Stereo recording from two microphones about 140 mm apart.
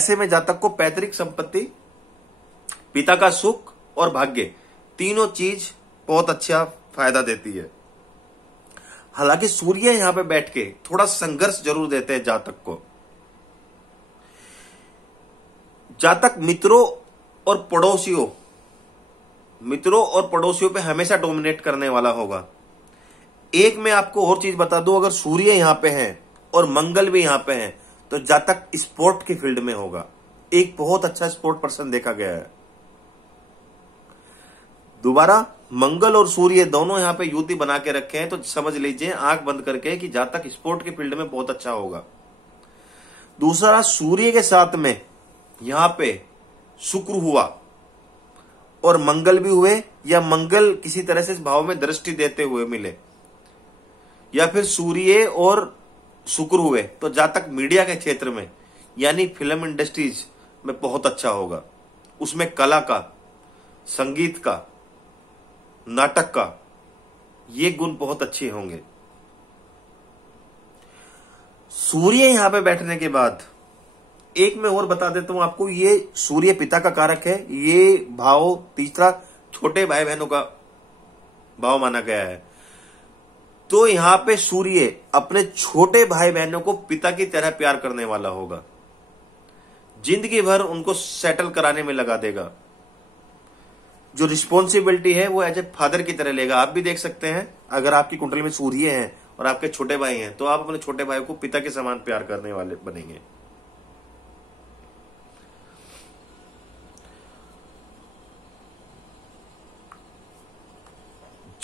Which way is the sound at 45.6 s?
10° right (ahead or behind).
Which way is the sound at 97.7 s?
20° right (ahead or behind).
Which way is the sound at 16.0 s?
15° right (ahead or behind).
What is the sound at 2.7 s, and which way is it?
Speech, 10° right (ahead or behind).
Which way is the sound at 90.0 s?
5° right (ahead or behind).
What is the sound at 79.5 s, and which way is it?
A man's voice, 5° right (ahead or behind).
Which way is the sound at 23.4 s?
Centre (ahead or behind).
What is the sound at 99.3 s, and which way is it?
Speech, 5° right (ahead or behind).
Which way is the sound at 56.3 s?
Centre (ahead or behind).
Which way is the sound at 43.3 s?
25° right (ahead or behind).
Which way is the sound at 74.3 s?
15° right (ahead or behind).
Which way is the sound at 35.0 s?
25° right (ahead or behind).